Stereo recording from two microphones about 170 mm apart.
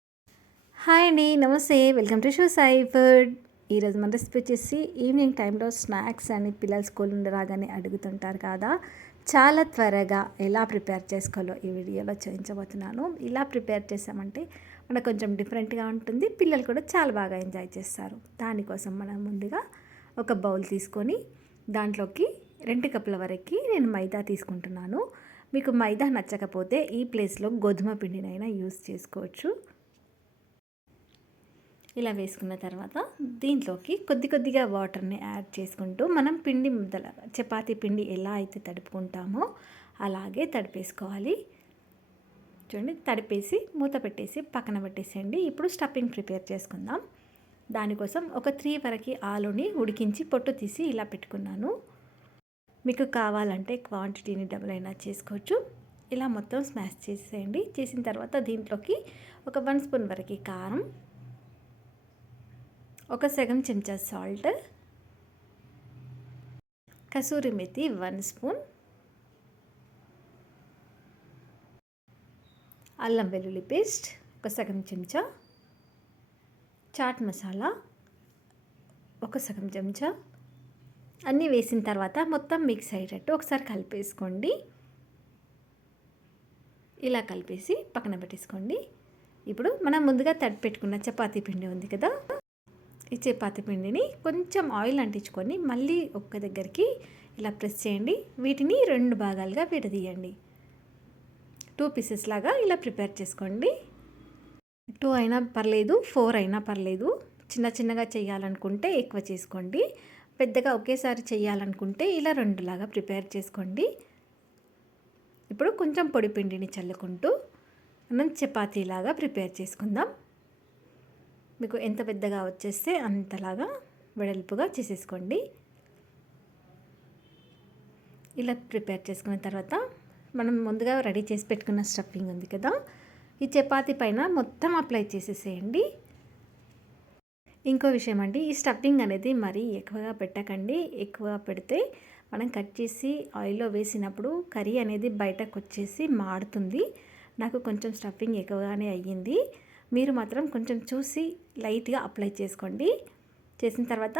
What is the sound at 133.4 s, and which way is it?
Speech, 5° right (ahead or behind).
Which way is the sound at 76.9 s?
10° left (ahead or behind).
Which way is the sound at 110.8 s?
Centre (ahead or behind).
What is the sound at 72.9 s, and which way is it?
A woman's voice, centre (ahead or behind).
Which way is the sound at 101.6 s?
5° right (ahead or behind).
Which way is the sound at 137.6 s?
10° right (ahead or behind).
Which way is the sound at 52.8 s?
10° right (ahead or behind).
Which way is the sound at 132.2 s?
10° right (ahead or behind).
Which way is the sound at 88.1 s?
Centre (ahead or behind).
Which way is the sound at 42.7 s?
10° right (ahead or behind).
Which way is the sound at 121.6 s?
5° right (ahead or behind).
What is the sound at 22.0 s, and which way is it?
A woman's voice, 15° right (ahead or behind).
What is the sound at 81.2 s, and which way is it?
A woman's voice, centre (ahead or behind).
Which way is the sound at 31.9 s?
5° right (ahead or behind).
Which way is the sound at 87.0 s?
Centre (ahead or behind).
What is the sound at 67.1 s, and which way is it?
A woman's voice, centre (ahead or behind).